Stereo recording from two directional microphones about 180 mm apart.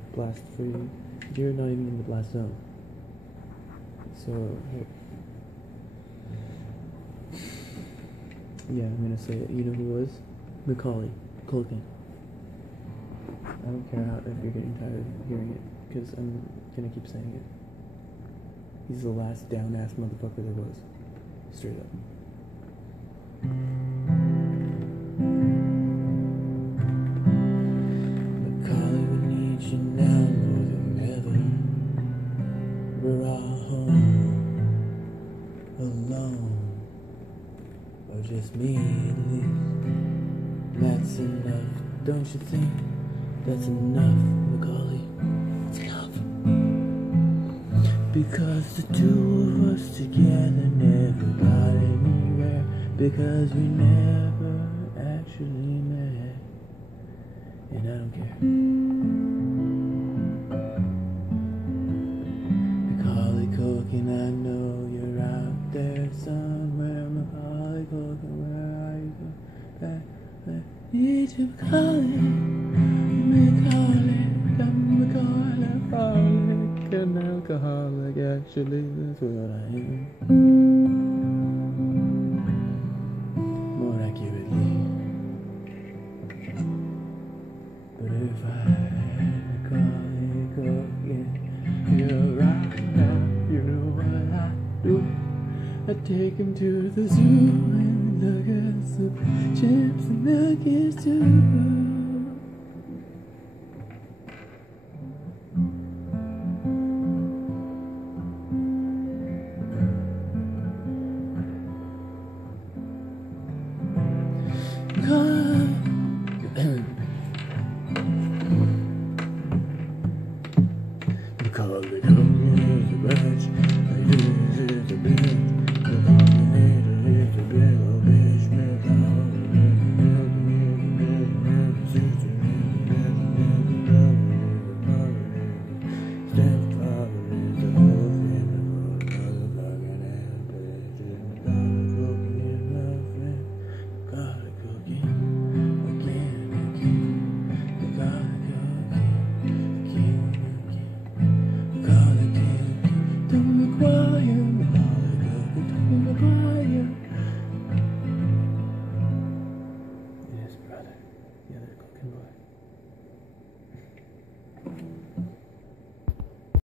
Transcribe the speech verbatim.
blast free. You're not even in the blast zone. So, yeah, I'm gonna say it. You know who it was? Macaulay Culkin. I don't care how, if you're getting tired of hearing it, because I'm gonna keep saying it. He's the last down-ass motherfucker there was. Straight up. Macaulay, we need you now more than ever. We're all home, alone, or just me at least. That's enough, don't you think? That's enough, Macaulay. It's enough. Because the two of us together never got anywhere. Because we never actually met. And I don't care. Macaulay Culkin, I know you're out there somewhere. Macaulay Culkin, where are you? Back, back. Need to Macaulay. Macaulay, Macaulay, alcoholic, an alcoholic, actually, that's what I am. More accurately. But if I had Macaulay Culkin, you're right now, you know what I do. I'd take him to the zoo and look at some chips and nuggets too. Macaulay Culkin is a bitch. This is a bitch. Macaulay is a big old bitch. Stepfather is the whole thing. Motherfucking ass bitch. Macaulay Culkin is my friend. Macaulay Culkin. Again, again. Macaulay Culkin. Again, again. Macaulay Culkin. Don't require. Macaulay Culkin. Don't require. Yes, brother. The other Culkin boy.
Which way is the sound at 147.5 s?
15° left (ahead or behind).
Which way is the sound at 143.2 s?
20° left (ahead or behind).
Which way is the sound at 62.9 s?
20° left (ahead or behind).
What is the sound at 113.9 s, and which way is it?
Music, 10° left (ahead or behind).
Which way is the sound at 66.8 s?
25° left (ahead or behind).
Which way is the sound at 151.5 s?
20° left (ahead or behind).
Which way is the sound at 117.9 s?
Centre (ahead or behind).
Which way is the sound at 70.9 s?
20° left (ahead or behind).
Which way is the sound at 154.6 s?
5° left (ahead or behind).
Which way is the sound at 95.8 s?
20° left (ahead or behind).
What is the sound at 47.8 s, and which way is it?
Music, 20° left (ahead or behind).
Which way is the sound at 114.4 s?
20° left (ahead or behind).